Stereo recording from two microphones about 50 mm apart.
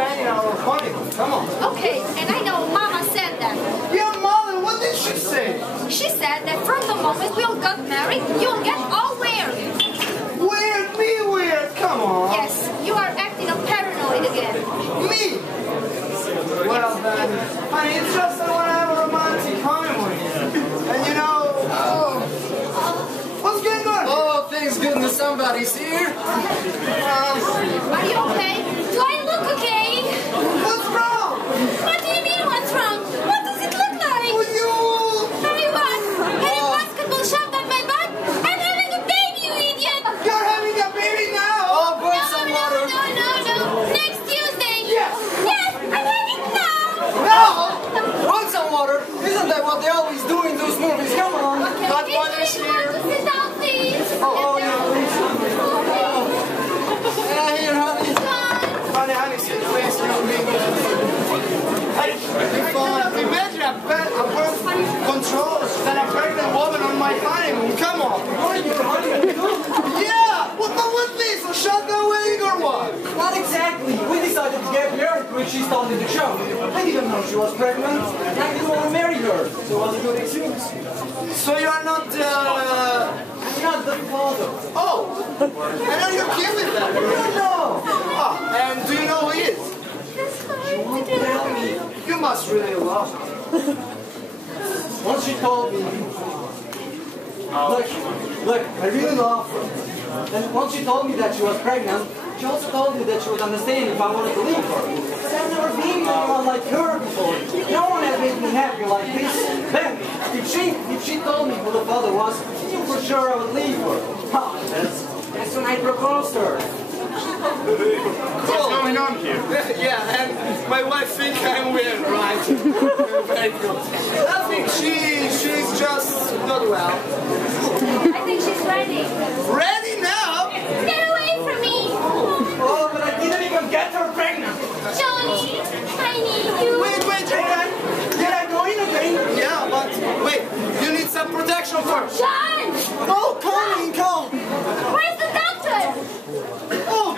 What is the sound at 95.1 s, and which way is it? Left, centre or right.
A man's voice, centre.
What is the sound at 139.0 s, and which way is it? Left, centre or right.
Chatter, centre.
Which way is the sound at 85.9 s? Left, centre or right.
Centre.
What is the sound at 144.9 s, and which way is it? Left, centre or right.
Chatter, centre.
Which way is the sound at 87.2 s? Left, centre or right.
Centre.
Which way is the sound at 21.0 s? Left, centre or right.
Centre.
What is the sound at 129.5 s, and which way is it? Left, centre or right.
Chatter, centre.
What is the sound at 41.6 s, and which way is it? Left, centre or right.
Music, centre.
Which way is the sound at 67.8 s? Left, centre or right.
Centre.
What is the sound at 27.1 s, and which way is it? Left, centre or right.
Speech, centre.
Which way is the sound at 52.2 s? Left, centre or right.
Centre.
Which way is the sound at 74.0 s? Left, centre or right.
Centre.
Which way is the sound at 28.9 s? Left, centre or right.
Centre.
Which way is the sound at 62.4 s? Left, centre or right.
Centre.